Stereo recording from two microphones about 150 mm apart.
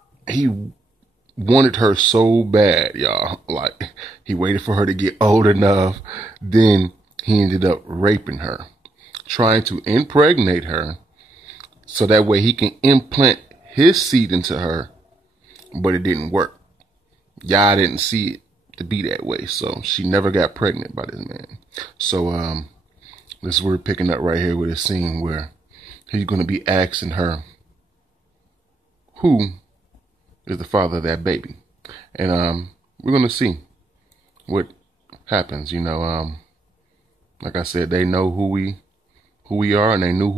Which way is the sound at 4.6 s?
30° right (ahead or behind).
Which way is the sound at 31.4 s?
40° right (ahead or behind).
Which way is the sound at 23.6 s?
30° right (ahead or behind).